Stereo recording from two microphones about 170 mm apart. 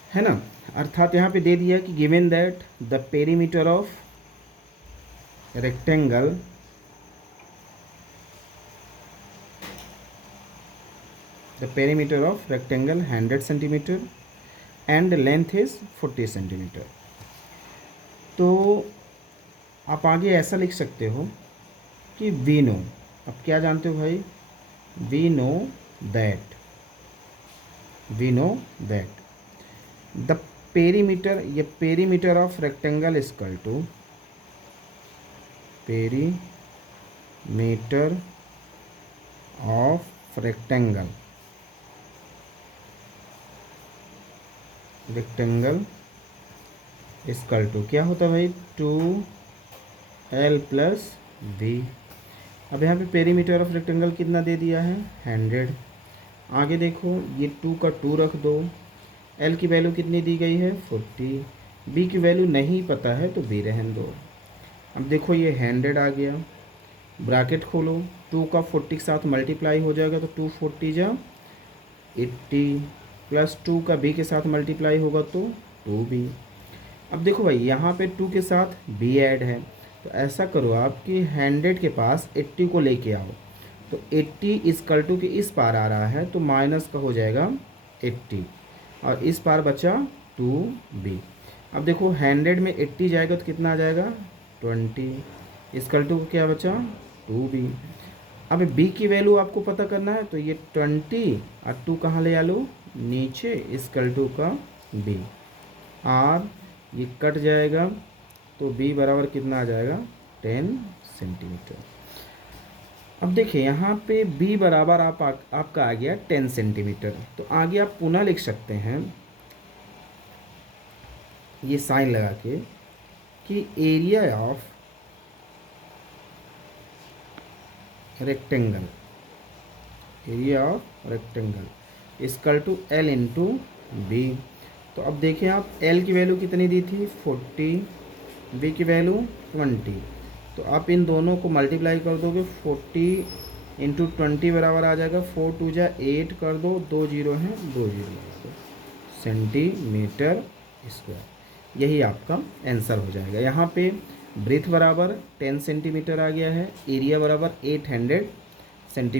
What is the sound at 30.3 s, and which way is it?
Speech, 65° right (ahead or behind).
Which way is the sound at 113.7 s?
75° right (ahead or behind).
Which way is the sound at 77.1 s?
65° right (ahead or behind).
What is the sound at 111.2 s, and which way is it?
Speech, 75° right (ahead or behind).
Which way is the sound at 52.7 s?
60° right (ahead or behind).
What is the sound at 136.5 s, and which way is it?
Speech, 70° right (ahead or behind).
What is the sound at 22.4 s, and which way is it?
Speech, 55° right (ahead or behind).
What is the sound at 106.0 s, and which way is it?
Speech, 75° right (ahead or behind).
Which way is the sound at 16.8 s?
50° right (ahead or behind).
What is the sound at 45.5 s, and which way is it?
Speech, 55° right (ahead or behind).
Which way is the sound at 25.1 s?
50° right (ahead or behind).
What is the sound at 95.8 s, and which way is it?
Speech, 70° right (ahead or behind).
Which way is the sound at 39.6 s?
70° right (ahead or behind).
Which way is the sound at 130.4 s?
70° right (ahead or behind).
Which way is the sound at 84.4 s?
65° right (ahead or behind).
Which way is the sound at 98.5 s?
75° right (ahead or behind).